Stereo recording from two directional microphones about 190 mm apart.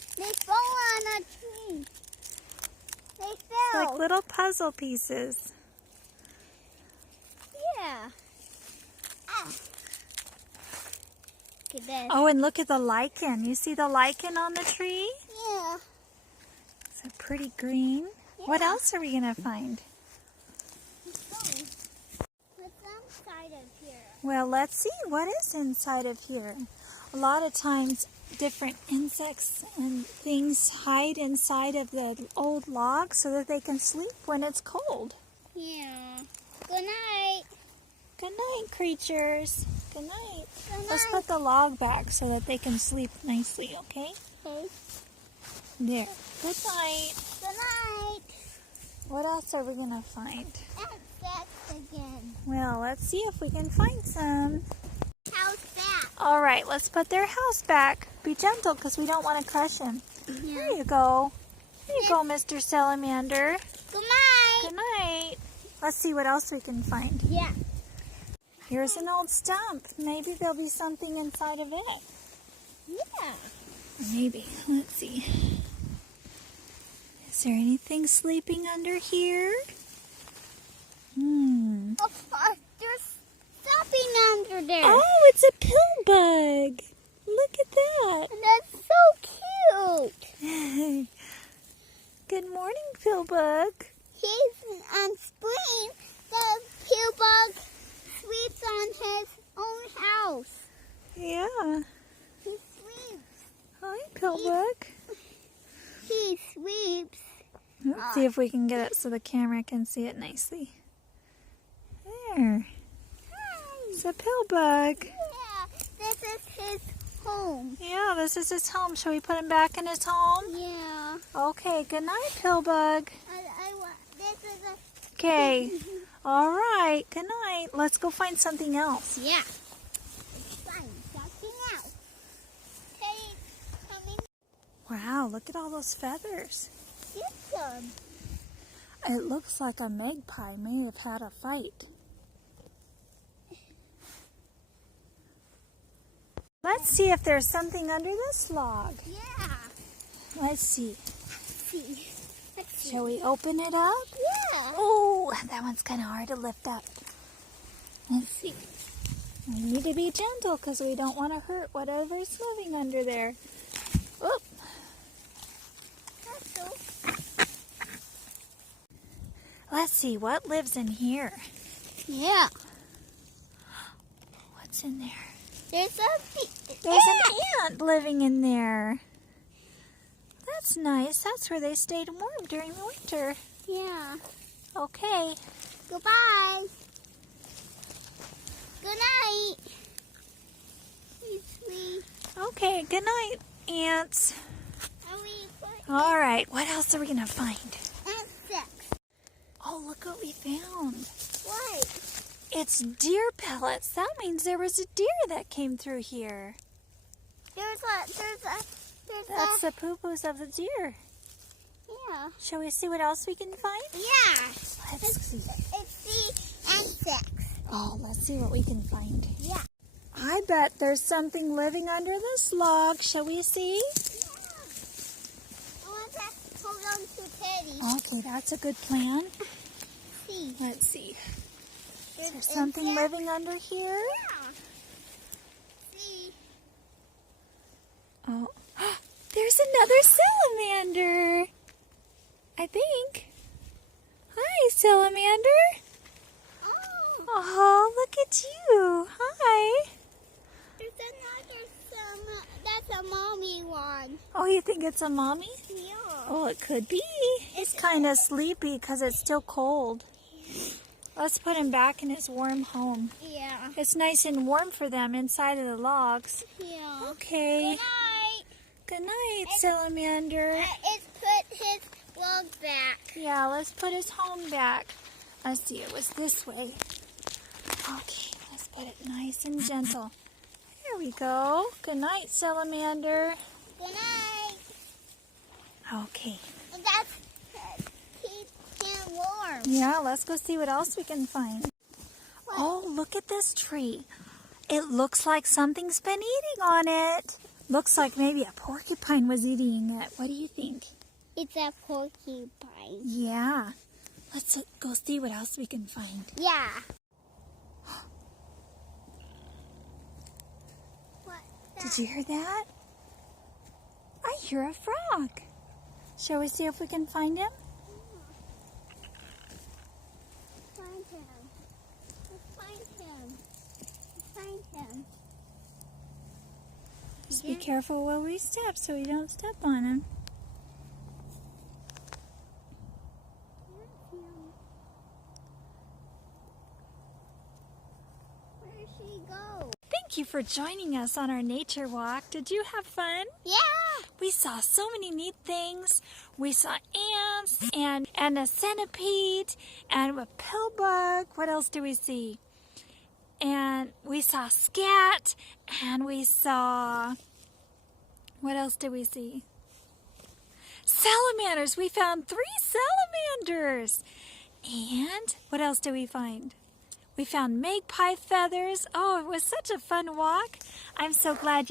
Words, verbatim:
They fall on a tree. They fell. Like little puzzle pieces. Yeah. Ah. Look at this. Oh, and look at the lichen. You see the lichen on the tree? Yeah. It's a pretty green. Yeah. What else are we going to find? What's inside of here? Well, let's see what is inside of here. A lot of times different insects and things hide inside of the old logs so that they can sleep when it's cold. Yeah. Good night. Good night, creatures. Good night. Good night. Let's put the log back so that they can sleep nicely, okay? Okay. There. Good night. Good night. What else are we going to find? Insects again. Well, let's see if we can find some. House back. All right, let's put their house back. Be gentle because we don't want to crush him. Yeah. There you go. There you go, Mister Salamander. Good night. Good night. Let's see what else we can find. Yeah. Here's an old stump. Maybe there'll be something inside of it. Yeah. Maybe. Let's see. Is there anything sleeping under here? Hmm. Oh, there's something under there. Oh, it's a pill bug. Look at that. That's so cute. Good morning, pill bug. He's on spring. The pill bug sleeps on his own house. Yeah. He sleeps. Hi, pill bug. He sleeps. Let's uh, see if we can get it so the camera can see it nicely. There. Hi. It's a pill bug. Yeah, this is his home. Yeah, this is his home. Shall we put him back in his home? Yeah. Okay, good night, pill bug. I, I want, this is a... Okay. All right, good night. Let's go find something else. Yeah. Find something else. Okay, coming. Wow, look at all those feathers. Get some. It looks like a magpie may have had a fight. Let's see if there's something under this log. Yeah. Let's see. Let's see. Let's see. Shall we open it up? Yeah. Oh, that one's kind of hard to lift up. Let's see. We need to be gentle because we don't want to hurt whatever's moving under there. Oop. That's so. Let's see what lives in here. Yeah. What's in there? There's a There's an ant living in there. That's nice. That's where they stayed warm during the winter. Yeah. Okay. Goodbye. Good night. Sweet. Okay, good night, ants. All right, what else are we gonna find? Insects. Oh, look what we found. What? It's deer pellets. That means there was a deer that came through here. There's a, there's a, there's That's a... the poo-poos of the deer. Yeah. Shall we see what else we can find? Yeah. Let's it's, see. It's the insects. Oh, let's see what we can find. Yeah. I bet there's something living under this log. Shall we see? Yeah. I want to hold on to Teddy. Okay, that's a good plan. See. Let's see. Is there something insects living under here? Yeah. See. Oh, there's another salamander. I think. Hi, salamander. Oh. Oh, look at you. Hi. There's another salamander. That's a mommy one. Oh, you think it's a mommy? Yeah. Oh, it could be. He's kind of sleepy because it's still cold. Let's put him back in his warm home. Yeah. It's nice and warm for them inside of the logs. Yeah. Okay. Good night. Good night, it's, salamander. Let's put his log back. Yeah, let's put his home back. Let's see, it was this way. Okay, let's put it nice and gentle. There we go. Good night, salamander. Good night. Okay. That's keep him warm. Yeah, let's go see what else we can find. What? Oh, look at this tree. It looks like something's been eating on it. Looks like maybe a porcupine was eating it. What do you think? It's a porcupine. Yeah. Let's go see what else we can find. Yeah. What's that? Did you hear that? I hear a frog. Shall we see if we can find him? Find him. Let's find him. Let's find him. Just be careful where we step so we don't step on him. Where did she go? Thank you for joining us on our nature walk. Did you have fun? Yeah. We saw so many neat things. We saw ants and, and a centipede and a pill bug. What else do we see? And we saw scat, and we saw, what else did we see? Salamanders. We found three salamanders. And what else did we find? We found magpie feathers. Oh, it was such a fun walk. I'm so glad you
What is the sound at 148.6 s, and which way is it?
Speech, 30° right (ahead or behind).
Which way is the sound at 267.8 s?
30° right (ahead or behind).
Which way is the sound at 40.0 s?
25° right (ahead or behind).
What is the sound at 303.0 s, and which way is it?
A woman's voice, 15° right (ahead or behind).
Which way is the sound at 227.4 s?
30° right (ahead or behind).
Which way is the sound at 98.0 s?
5° left (ahead or behind).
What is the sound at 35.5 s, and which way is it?
Speech, 40° right (ahead or behind).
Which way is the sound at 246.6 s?
50° right (ahead or behind).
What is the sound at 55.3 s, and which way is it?
Children playing, 65° right (ahead or behind).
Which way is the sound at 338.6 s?
15° left (ahead or behind).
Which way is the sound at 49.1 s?
20° right (ahead or behind).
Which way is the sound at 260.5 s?
30° right (ahead or behind).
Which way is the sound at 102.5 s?
10° left (ahead or behind).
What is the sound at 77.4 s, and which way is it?
Speech, 45° right (ahead or behind).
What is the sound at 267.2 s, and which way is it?
Speech, 50° right (ahead or behind).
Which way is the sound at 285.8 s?
10° right (ahead or behind).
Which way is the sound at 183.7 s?
10° right (ahead or behind).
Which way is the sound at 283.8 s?
25° right (ahead or behind).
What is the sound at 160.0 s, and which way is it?
Speech, 25° right (ahead or behind).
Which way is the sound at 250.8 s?
40° right (ahead or behind).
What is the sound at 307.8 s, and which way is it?
Gasp, 15° right (ahead or behind).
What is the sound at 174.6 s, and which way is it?
Whispering, 5° left (ahead or behind).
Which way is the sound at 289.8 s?
15° right (ahead or behind).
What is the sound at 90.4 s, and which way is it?
Speech, centre (ahead or behind).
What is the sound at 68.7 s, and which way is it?
Speech, 10° right (ahead or behind).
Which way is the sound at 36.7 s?
45° right (ahead or behind).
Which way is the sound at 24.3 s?
10° right (ahead or behind).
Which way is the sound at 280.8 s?
15° right (ahead or behind).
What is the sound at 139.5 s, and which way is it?
Speech, 20° right (ahead or behind).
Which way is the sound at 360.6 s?
Centre (ahead or behind).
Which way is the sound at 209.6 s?
10° right (ahead or behind).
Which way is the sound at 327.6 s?
35° right (ahead or behind).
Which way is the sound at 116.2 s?
10° left (ahead or behind).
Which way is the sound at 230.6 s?
45° right (ahead or behind).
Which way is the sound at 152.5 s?
40° right (ahead or behind).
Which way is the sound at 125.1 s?
5° right (ahead or behind).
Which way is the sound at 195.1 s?
30° right (ahead or behind).